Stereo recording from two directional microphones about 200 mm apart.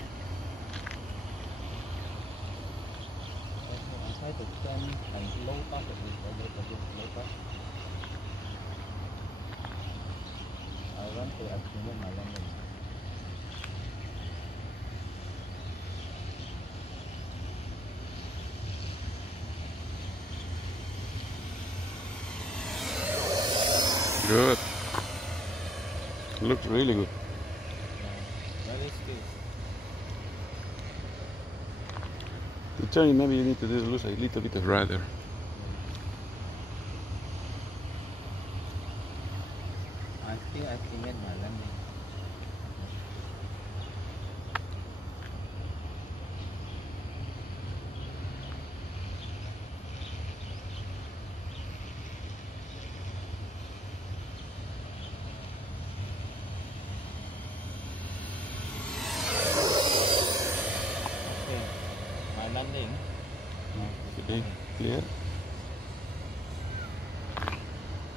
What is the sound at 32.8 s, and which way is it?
Speech, 15° left (ahead or behind).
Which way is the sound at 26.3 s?
15° left (ahead or behind).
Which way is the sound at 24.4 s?
Centre (ahead or behind).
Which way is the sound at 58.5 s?
5° left (ahead or behind).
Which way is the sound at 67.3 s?
10° left (ahead or behind).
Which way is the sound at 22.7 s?
Centre (ahead or behind).